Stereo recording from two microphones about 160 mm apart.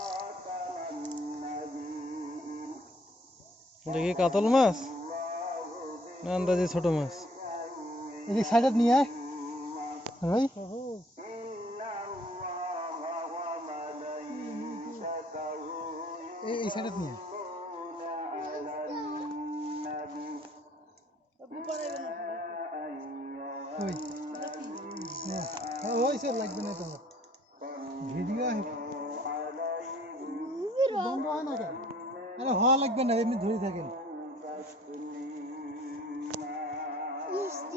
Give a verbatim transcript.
দেখি কাতল মাছ না আন্দাজে ছোট মাছ। এদিক সাইডে নিয়ে আয় ভাই। এই সাইডে নিয়ে ওই ওই স্যার লাগবে না তোমার ভিডিও বন্ধ হয় না কেন? আরে হওয়া লাগবে না, এমনি ধরে থাকেন।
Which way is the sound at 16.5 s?
30° left (ahead or behind).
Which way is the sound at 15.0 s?
55° right (ahead or behind).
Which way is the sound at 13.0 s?
40° right (ahead or behind).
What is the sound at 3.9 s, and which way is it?
Speech, 5° right (ahead or behind).